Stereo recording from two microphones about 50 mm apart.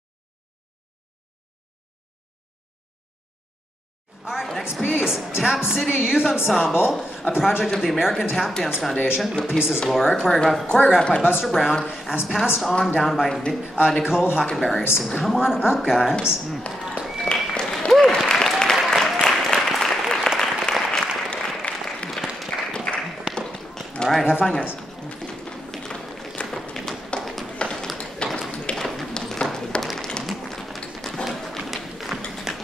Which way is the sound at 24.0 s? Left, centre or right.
Centre.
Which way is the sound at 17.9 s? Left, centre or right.
Centre.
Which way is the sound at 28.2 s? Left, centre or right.
Centre.